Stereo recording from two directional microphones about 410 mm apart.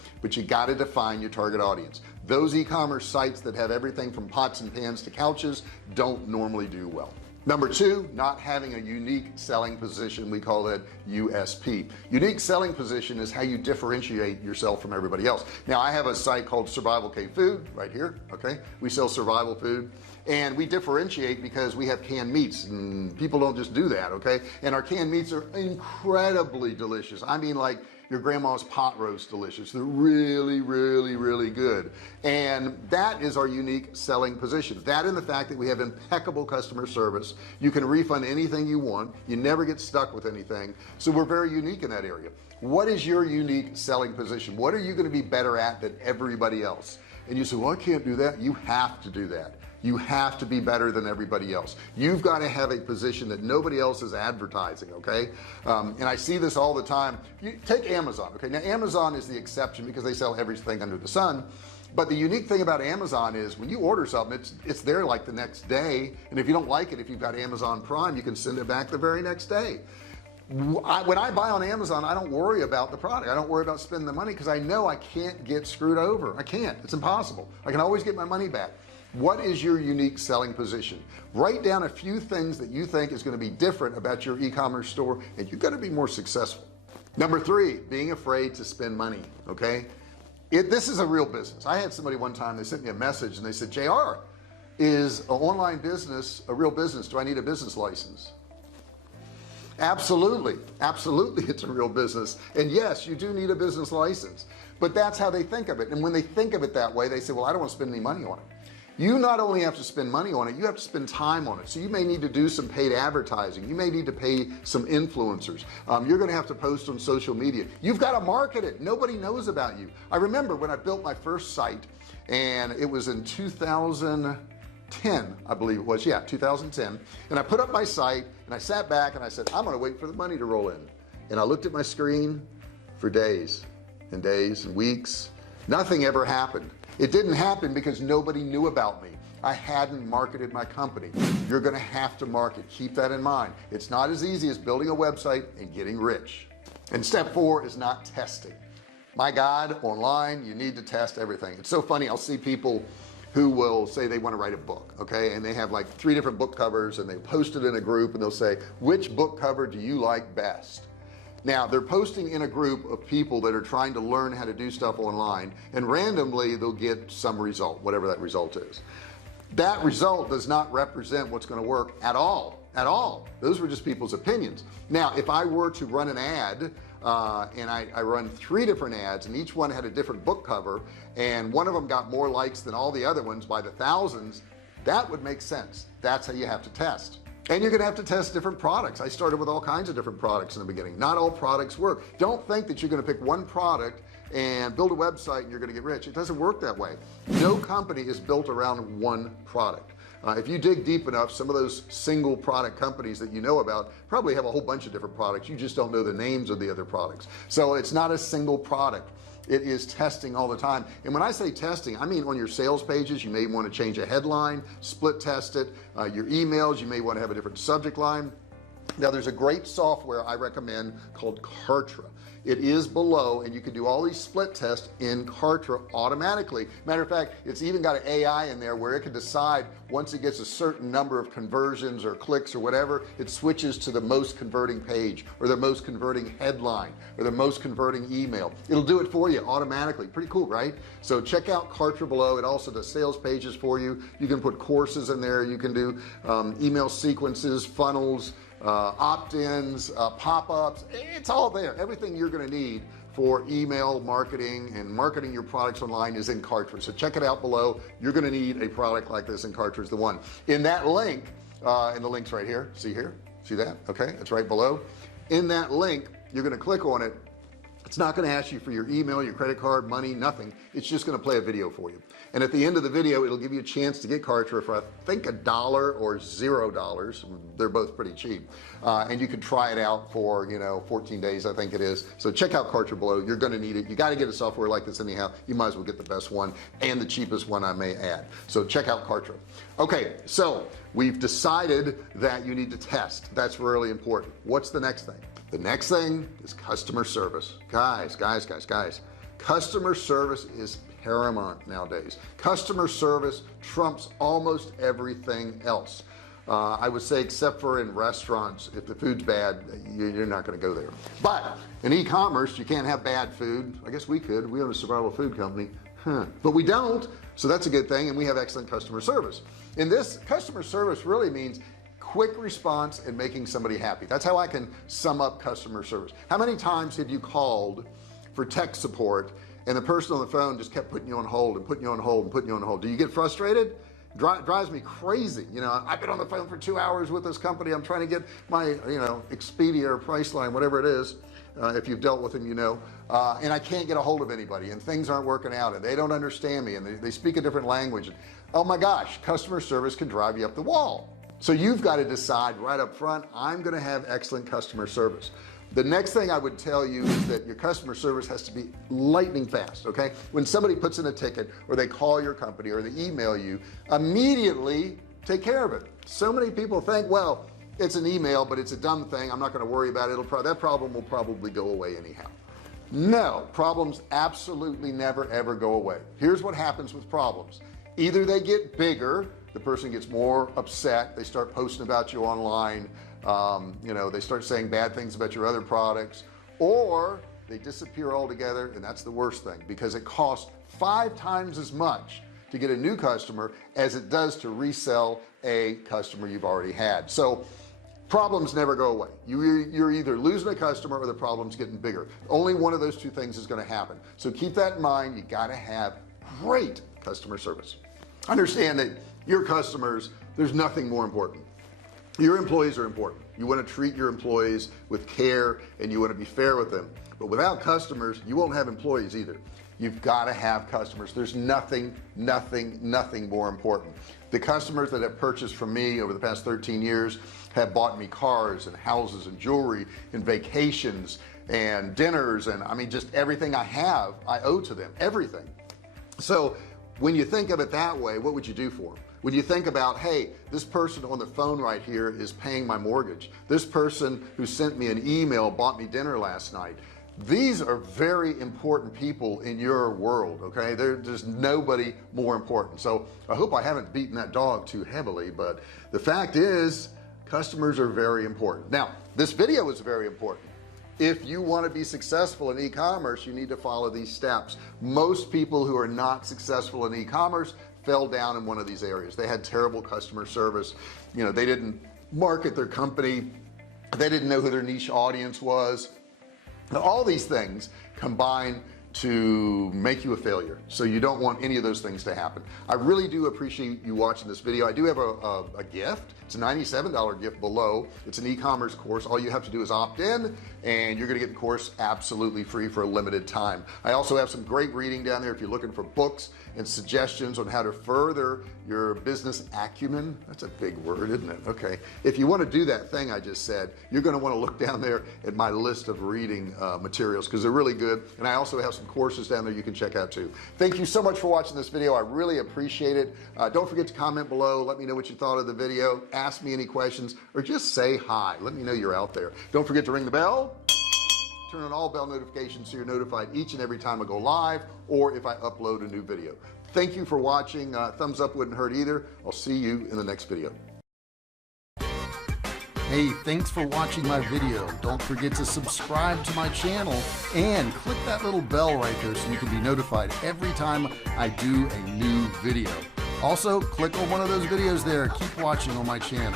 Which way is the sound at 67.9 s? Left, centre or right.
Centre.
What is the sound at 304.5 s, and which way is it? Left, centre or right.
A man's voice, centre.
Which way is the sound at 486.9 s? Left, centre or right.
Centre.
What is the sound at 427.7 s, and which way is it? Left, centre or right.
A man's voice, centre.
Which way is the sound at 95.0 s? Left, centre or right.
Centre.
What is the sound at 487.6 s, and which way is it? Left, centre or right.
Speech, centre.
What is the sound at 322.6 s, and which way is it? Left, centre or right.
Speech, centre.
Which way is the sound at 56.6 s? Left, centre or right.
Centre.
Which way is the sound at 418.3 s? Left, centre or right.
Centre.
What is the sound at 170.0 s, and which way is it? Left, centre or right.
Speech, centre.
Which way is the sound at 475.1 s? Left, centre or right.
Centre.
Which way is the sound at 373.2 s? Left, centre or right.
Centre.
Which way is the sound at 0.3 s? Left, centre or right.
Centre.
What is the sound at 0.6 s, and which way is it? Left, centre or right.
Speech, centre.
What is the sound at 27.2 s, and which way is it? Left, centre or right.
A man's voice, centre.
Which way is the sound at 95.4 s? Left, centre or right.
Centre.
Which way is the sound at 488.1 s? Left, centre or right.
Centre.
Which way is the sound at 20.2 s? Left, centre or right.
Centre.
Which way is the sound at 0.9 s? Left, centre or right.
Centre.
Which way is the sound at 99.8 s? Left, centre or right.
Centre.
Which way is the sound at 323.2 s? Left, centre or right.
Centre.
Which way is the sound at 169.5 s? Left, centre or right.
Centre.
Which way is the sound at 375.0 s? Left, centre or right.
Centre.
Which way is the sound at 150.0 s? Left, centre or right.
Centre.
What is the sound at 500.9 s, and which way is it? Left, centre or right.
Speech, centre.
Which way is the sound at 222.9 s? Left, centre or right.
Centre.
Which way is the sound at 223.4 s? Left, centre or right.
Centre.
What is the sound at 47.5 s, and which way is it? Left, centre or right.
Speech, centre.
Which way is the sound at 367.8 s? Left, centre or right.
Centre.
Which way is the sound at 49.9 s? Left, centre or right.
Centre.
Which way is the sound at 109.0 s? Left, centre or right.
Centre.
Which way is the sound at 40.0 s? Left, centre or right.
Centre.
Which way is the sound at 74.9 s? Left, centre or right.
Centre.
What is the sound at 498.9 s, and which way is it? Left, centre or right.
Speech, centre.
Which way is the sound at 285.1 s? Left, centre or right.
Centre.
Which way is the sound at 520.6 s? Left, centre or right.
Centre.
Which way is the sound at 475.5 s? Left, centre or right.
Centre.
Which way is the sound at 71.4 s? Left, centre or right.
Centre.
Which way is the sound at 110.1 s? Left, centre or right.
Centre.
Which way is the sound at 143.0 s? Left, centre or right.
Centre.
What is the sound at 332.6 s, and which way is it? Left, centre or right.
A man's voice, centre.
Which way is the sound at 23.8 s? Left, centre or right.
Centre.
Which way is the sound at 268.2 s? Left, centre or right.
Centre.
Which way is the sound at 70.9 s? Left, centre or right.
Centre.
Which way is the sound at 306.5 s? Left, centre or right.
Centre.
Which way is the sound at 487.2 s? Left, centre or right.
Centre.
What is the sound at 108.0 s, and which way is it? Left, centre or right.
Speech, centre.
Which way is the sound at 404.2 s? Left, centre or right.
Centre.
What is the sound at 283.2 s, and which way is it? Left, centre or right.
Speech, centre.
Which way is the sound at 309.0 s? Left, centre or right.
Centre.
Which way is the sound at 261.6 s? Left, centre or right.
Centre.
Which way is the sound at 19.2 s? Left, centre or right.
Centre.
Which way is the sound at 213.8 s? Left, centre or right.
Centre.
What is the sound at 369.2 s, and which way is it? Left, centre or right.
A man's voice, centre.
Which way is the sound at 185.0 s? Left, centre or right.
Centre.